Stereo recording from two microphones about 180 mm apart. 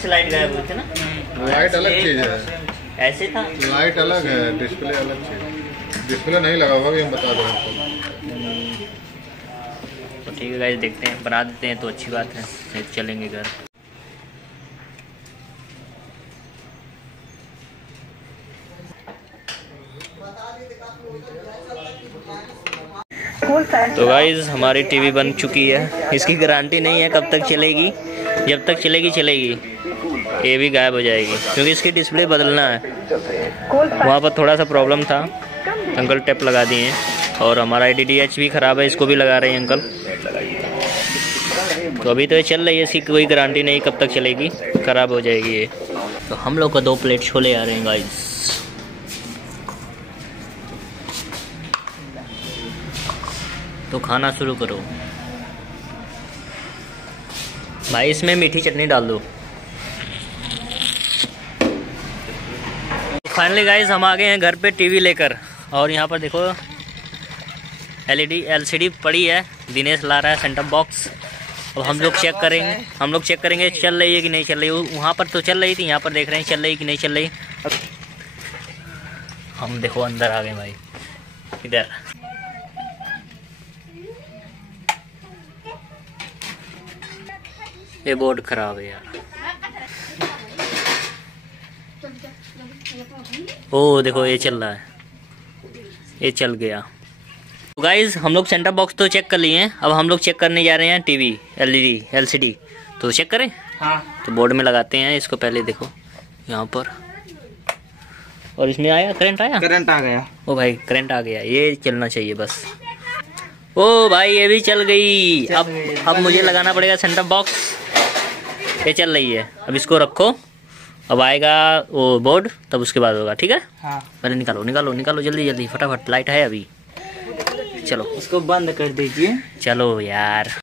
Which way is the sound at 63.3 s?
5° right (ahead or behind).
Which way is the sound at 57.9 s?
Centre (ahead or behind).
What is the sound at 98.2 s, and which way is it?
Speech, 30° right (ahead or behind).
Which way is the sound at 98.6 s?
5° right (ahead or behind).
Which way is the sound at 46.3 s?
20° right (ahead or behind).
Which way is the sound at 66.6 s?
90° right.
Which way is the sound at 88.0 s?
Centre (ahead or behind).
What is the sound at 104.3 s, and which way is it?
Speech, 15° right (ahead or behind).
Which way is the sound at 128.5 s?
35° right (ahead or behind).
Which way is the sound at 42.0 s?
5° right (ahead or behind).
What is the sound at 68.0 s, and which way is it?
Speech, 5° right (ahead or behind).